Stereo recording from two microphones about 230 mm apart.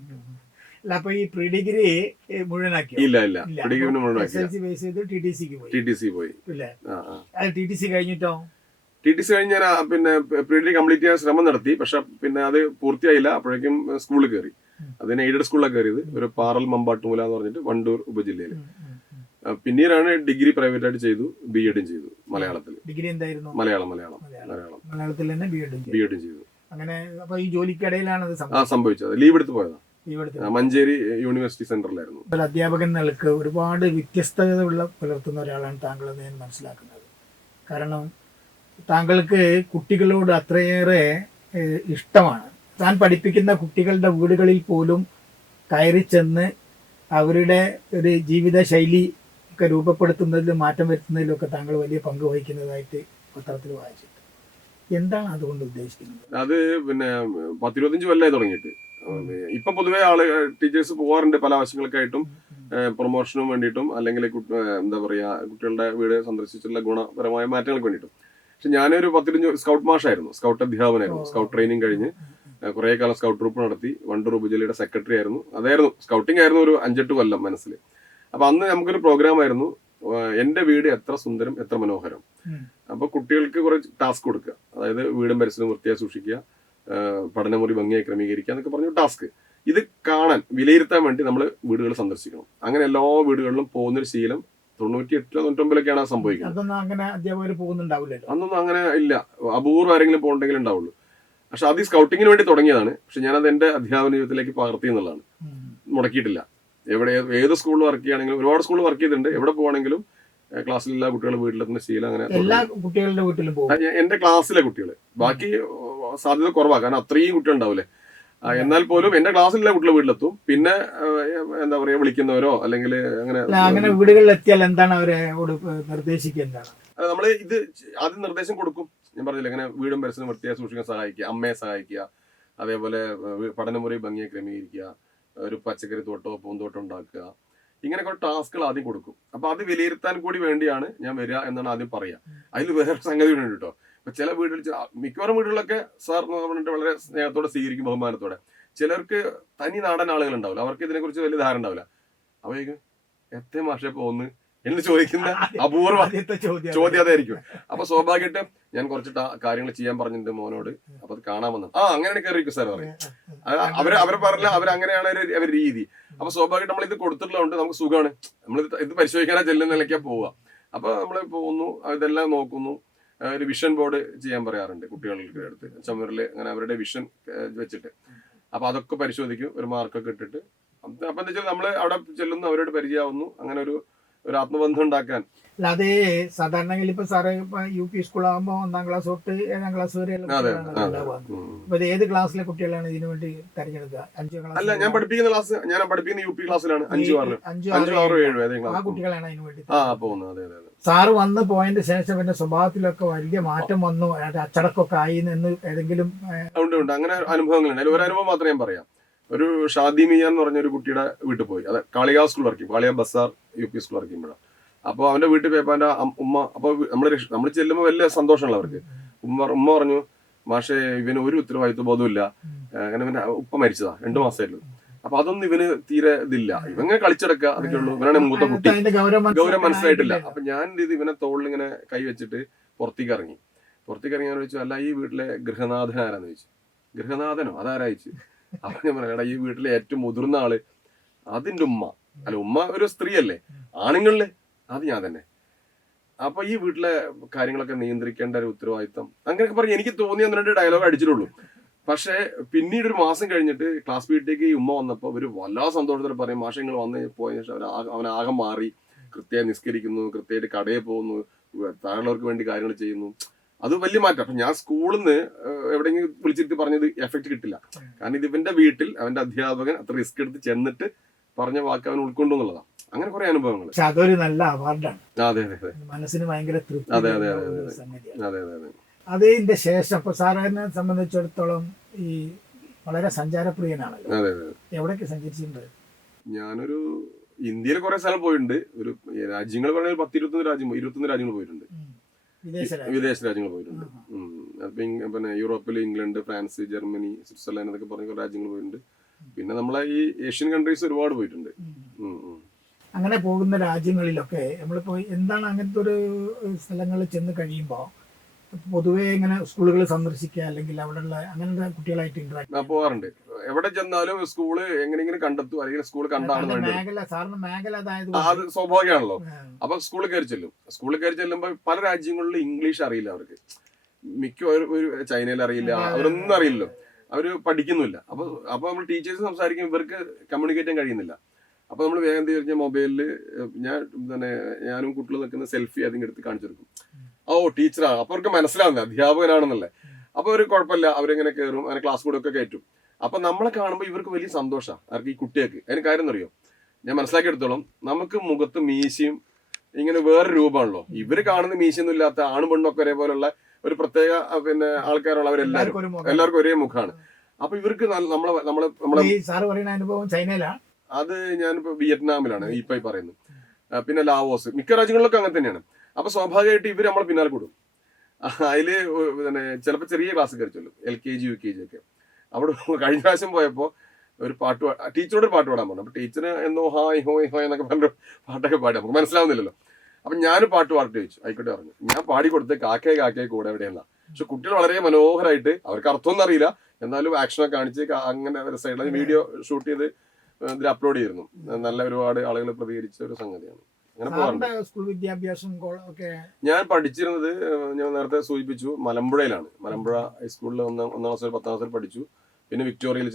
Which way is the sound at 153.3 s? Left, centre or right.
Centre.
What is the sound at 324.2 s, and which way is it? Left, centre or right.
Speech, centre.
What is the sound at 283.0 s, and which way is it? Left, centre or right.
A man's voice, centre.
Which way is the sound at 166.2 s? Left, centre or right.
Centre.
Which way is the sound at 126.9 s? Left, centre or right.
Centre.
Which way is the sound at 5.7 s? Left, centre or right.
Centre.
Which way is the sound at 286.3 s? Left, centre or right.
Centre.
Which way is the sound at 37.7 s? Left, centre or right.
Centre.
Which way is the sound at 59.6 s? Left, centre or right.
Centre.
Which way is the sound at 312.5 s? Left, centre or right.
Centre.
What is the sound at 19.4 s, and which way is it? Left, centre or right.
Speech, centre.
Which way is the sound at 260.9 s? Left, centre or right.
Centre.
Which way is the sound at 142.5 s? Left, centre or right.
Centre.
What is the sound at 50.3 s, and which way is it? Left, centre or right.
Speech, centre.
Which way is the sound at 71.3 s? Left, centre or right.
Centre.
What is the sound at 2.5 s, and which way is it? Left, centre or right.
Speech, centre.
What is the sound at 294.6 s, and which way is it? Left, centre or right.
Speech, centre.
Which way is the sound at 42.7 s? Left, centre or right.
Centre.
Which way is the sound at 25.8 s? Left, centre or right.
Centre.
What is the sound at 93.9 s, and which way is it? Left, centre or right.
Speech, centre.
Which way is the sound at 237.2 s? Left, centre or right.
Centre.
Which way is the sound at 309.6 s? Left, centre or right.
Centre.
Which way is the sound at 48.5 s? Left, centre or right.
Centre.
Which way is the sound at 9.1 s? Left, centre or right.
Centre.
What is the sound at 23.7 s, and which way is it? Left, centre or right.
Speech, centre.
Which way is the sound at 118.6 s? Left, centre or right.
Centre.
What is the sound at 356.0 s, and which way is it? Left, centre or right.
Speech, centre.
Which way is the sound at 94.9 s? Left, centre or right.
Centre.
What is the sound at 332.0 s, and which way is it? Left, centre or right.
Speech, centre.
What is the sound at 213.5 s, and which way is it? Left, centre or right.
Speech, centre.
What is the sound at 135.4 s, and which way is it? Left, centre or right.
Speech, centre.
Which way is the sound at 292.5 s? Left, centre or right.
Centre.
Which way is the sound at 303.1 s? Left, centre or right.
Centre.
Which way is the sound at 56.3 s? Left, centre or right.
Centre.